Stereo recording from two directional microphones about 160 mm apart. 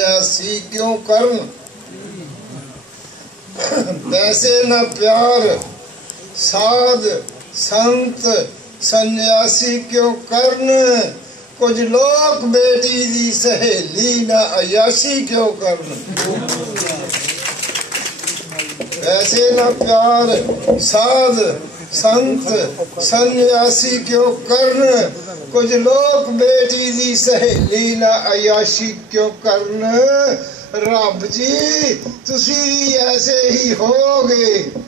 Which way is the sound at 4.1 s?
20° left (ahead or behind).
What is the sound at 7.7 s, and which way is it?
A man's voice, 20° left (ahead or behind).